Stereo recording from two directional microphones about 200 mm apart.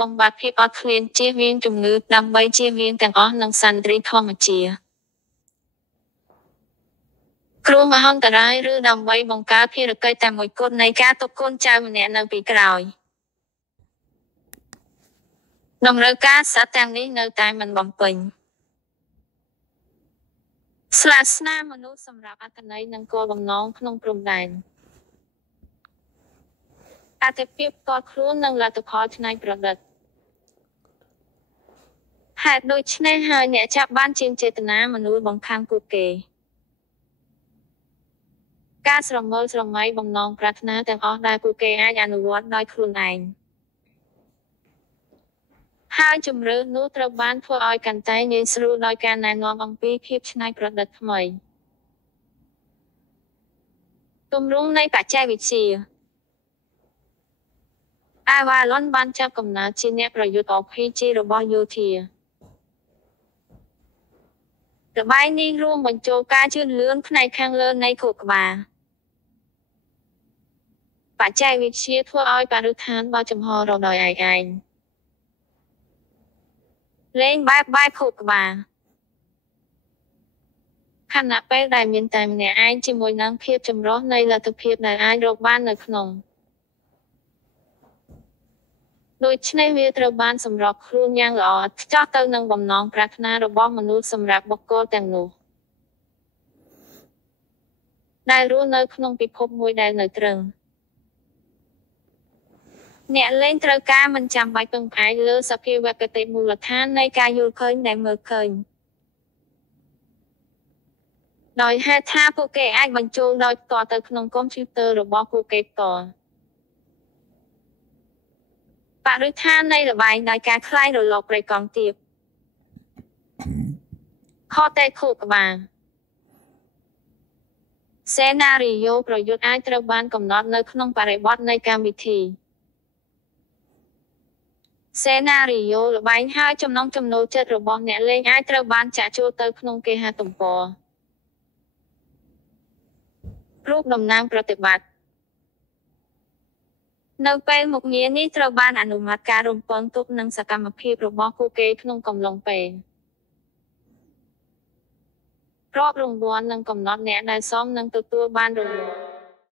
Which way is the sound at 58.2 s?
5° left (ahead or behind).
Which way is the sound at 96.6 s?
10° right (ahead or behind).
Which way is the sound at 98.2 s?
Centre (ahead or behind).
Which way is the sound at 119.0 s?
Centre (ahead or behind).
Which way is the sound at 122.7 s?
30° right (ahead or behind).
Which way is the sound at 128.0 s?
Centre (ahead or behind).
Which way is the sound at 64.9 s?
Centre (ahead or behind).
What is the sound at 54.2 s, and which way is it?
A woman's voice, 5° left (ahead or behind).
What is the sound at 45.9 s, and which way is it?
A woman's voice, 5° left (ahead or behind).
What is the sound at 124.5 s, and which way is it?
A woman's voice, centre (ahead or behind).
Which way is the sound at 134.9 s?
5° left (ahead or behind).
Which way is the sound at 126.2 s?
30° right (ahead or behind).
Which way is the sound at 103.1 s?
Centre (ahead or behind).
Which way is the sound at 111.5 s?
5° left (ahead or behind).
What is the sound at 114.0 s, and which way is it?
A woman's voice, 5° left (ahead or behind).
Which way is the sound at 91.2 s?
Centre (ahead or behind).